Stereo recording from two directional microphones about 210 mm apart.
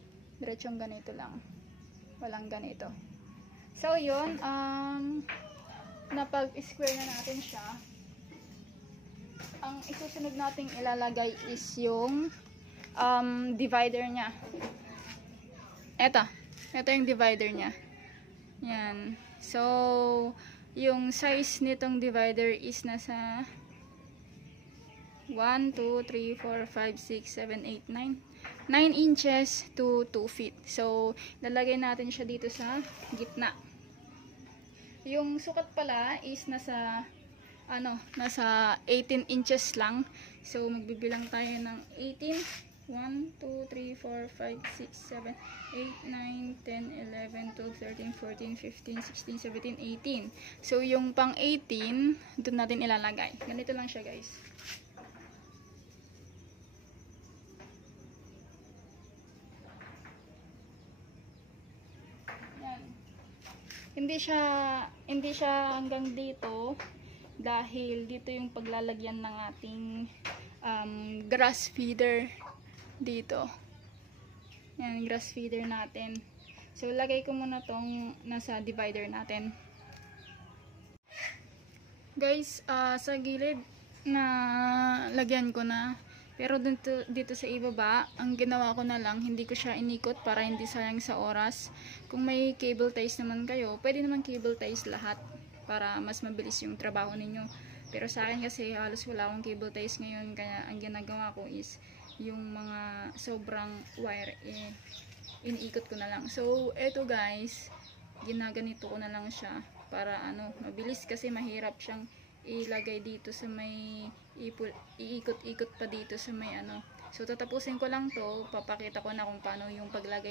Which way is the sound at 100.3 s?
50° right (ahead or behind).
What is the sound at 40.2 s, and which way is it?
Speech, 50° right (ahead or behind).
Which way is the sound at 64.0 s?
35° right (ahead or behind).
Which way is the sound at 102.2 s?
50° right (ahead or behind).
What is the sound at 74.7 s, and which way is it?
Speech, 45° right (ahead or behind).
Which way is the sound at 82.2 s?
55° right (ahead or behind).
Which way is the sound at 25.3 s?
55° right (ahead or behind).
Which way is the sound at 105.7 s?
50° right (ahead or behind).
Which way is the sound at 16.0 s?
50° right (ahead or behind).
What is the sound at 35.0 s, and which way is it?
A woman's voice, 40° right (ahead or behind).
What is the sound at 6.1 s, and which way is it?
A woman's voice, centre (ahead or behind).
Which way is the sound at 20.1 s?
55° right (ahead or behind).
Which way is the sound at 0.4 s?
15° right (ahead or behind).